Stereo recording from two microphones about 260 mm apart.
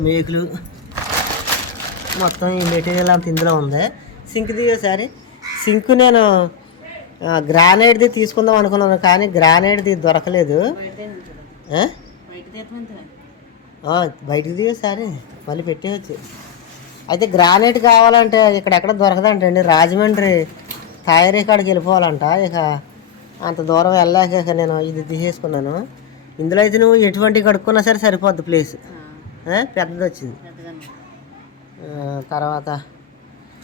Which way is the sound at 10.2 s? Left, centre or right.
Left.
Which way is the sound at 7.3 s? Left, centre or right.
Centre.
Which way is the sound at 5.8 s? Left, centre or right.
Left.